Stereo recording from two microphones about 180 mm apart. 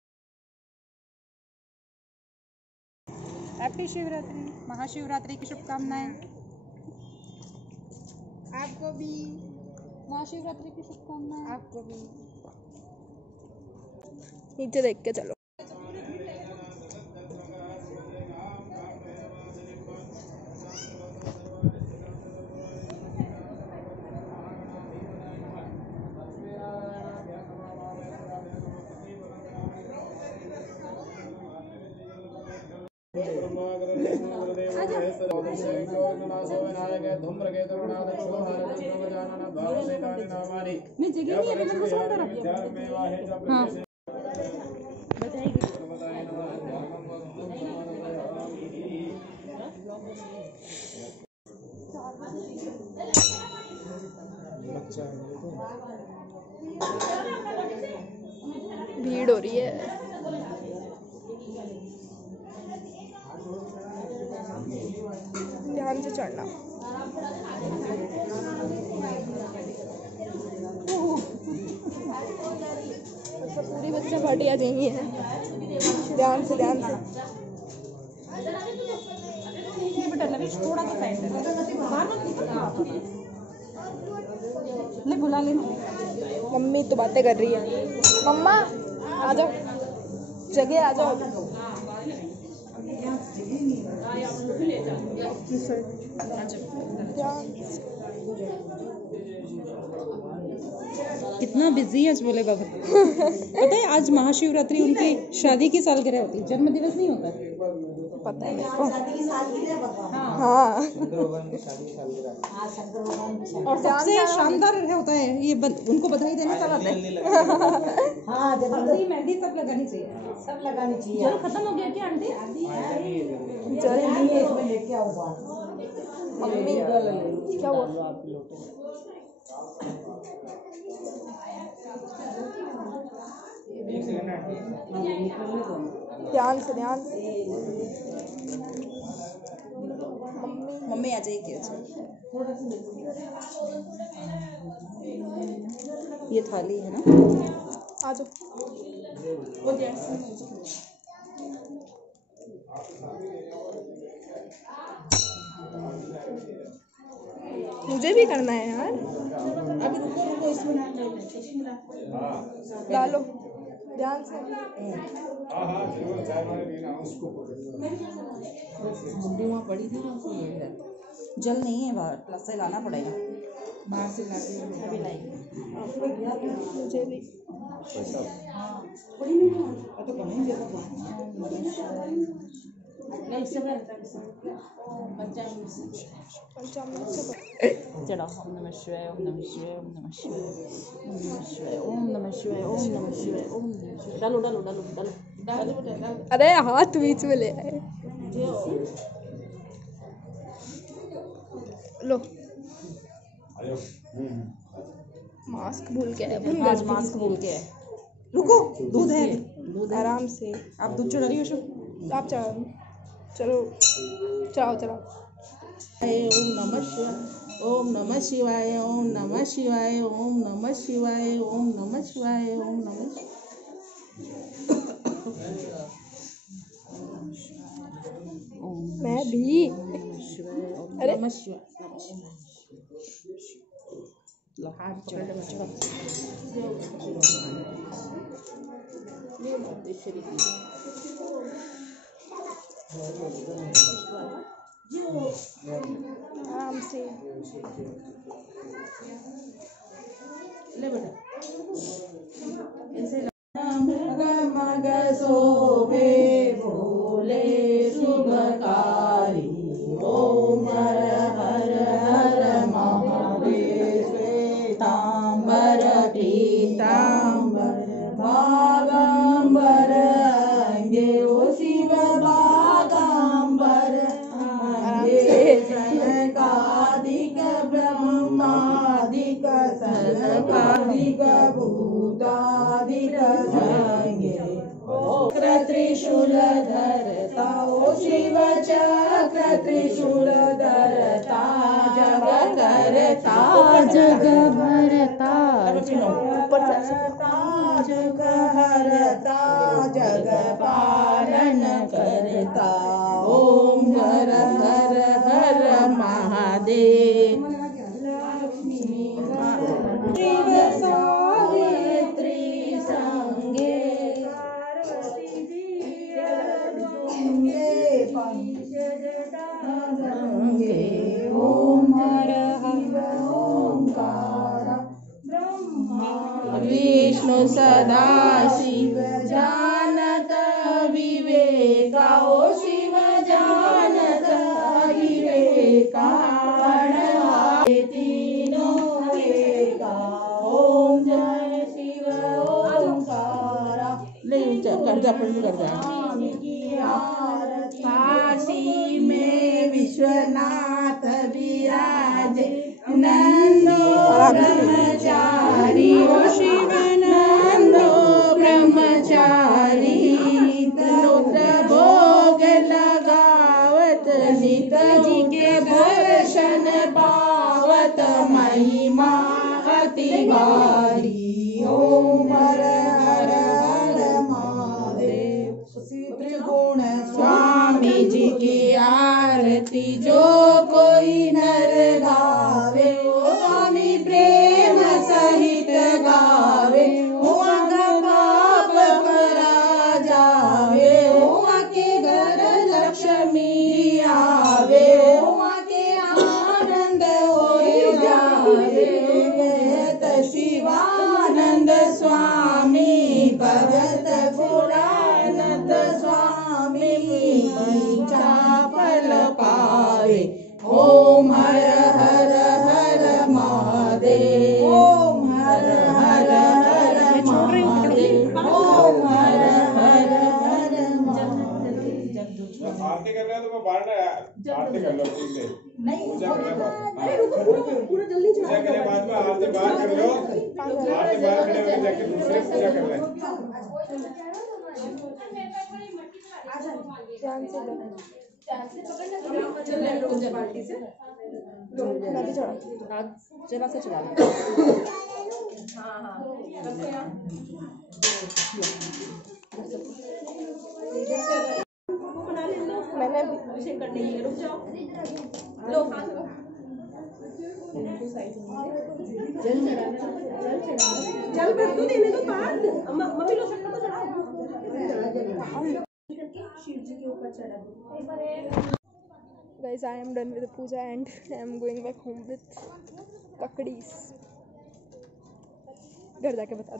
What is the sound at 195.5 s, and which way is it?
A woman's voice, 35° right (ahead or behind).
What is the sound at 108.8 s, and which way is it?
A woman's voice, 5° right (ahead or behind).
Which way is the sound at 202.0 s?
Centre (ahead or behind).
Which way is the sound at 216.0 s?
50° right (ahead or behind).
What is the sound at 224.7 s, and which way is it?
Cough, 75° right (ahead or behind).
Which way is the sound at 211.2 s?
55° left (ahead or behind).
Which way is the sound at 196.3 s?
5° left (ahead or behind).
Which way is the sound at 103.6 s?
35° left (ahead or behind).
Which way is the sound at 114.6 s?
45° left (ahead or behind).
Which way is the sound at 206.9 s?
40° left (ahead or behind).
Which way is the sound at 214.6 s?
Centre (ahead or behind).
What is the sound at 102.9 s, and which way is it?
Laughter, 5° right (ahead or behind).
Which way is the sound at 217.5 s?
50° right (ahead or behind).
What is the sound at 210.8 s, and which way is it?
A woman's voice, 45° left (ahead or behind).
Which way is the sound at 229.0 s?
10° left (ahead or behind).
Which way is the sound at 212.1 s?
5° right (ahead or behind).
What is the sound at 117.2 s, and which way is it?
Laughter, 10° right (ahead or behind).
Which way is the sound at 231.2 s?
60° right (ahead or behind).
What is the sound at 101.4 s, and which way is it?
A woman's voice, 50° left (ahead or behind).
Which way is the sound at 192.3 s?
25° left (ahead or behind).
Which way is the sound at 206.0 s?
Centre (ahead or behind).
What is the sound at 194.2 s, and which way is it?
A man's voice, 35° left (ahead or behind).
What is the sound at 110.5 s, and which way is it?
Laughter, 5° right (ahead or behind).